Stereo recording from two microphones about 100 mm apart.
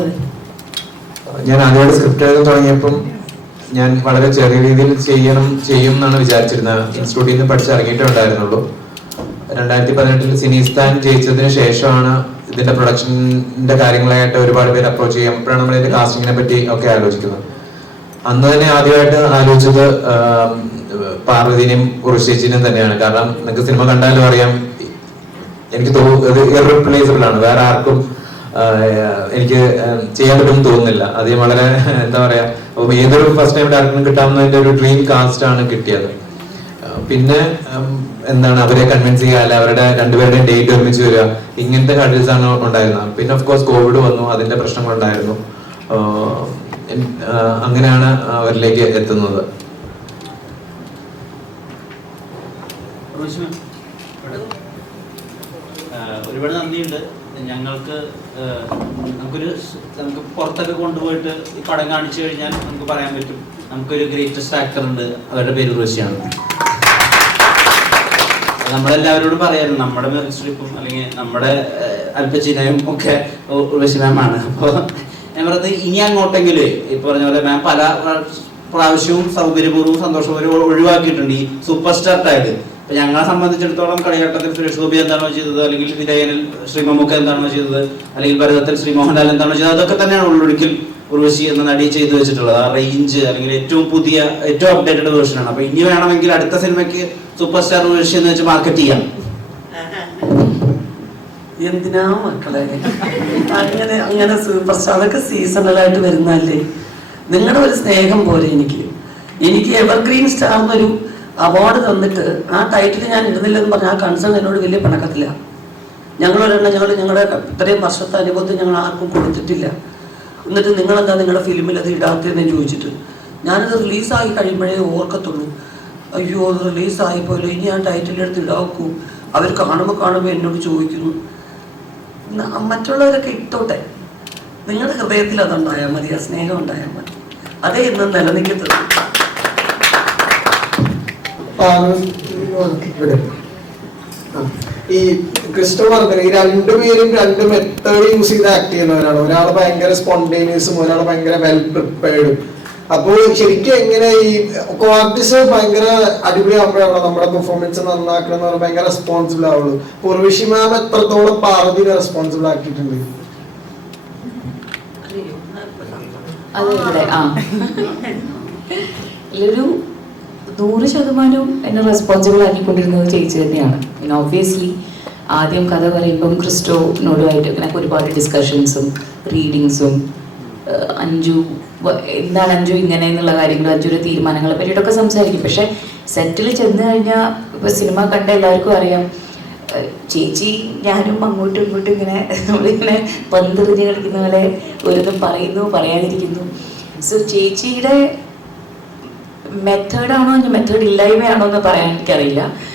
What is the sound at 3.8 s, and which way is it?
A man's voice, 30° right (ahead or behind).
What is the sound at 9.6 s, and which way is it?
A man's voice, 30° right (ahead or behind).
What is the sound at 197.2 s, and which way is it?
A woman's voice, 30° right (ahead or behind).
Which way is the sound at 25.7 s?
30° right (ahead or behind).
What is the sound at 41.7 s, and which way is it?
A man's voice, 30° right (ahead or behind).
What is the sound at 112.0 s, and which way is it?
A man's voice, 30° right (ahead or behind).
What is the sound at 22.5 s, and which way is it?
A man's voice, 30° right (ahead or behind).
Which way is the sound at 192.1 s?
30° right (ahead or behind).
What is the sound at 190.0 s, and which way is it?
Speech, 30° right (ahead or behind).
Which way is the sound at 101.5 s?
30° right (ahead or behind).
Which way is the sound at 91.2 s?
25° right (ahead or behind).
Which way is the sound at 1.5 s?
30° right (ahead or behind).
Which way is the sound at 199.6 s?
30° right (ahead or behind).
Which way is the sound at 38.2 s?
30° right (ahead or behind).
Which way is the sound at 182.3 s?
35° right (ahead or behind).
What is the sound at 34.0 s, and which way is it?
A man's voice, 30° right (ahead or behind).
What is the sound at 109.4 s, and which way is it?
A man's voice, 30° right (ahead or behind).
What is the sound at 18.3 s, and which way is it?
A man's voice, 30° right (ahead or behind).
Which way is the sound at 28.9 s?
30° right (ahead or behind).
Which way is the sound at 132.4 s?
30° right (ahead or behind).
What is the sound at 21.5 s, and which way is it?
A man's voice, 30° right (ahead or behind).